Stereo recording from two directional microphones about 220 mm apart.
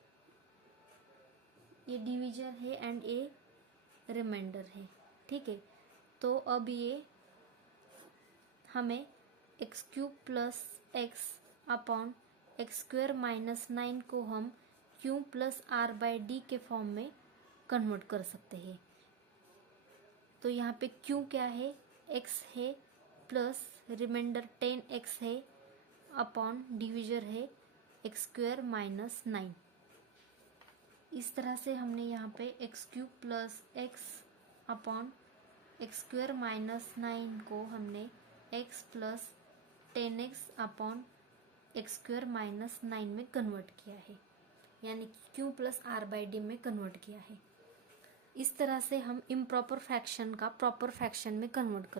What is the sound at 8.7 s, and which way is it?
A woman's voice, 55° right (ahead or behind).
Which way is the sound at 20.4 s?
55° right (ahead or behind).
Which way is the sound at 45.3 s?
50° right (ahead or behind).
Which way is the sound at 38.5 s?
55° right (ahead or behind).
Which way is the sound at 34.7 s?
55° right (ahead or behind).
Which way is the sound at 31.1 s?
55° right (ahead or behind).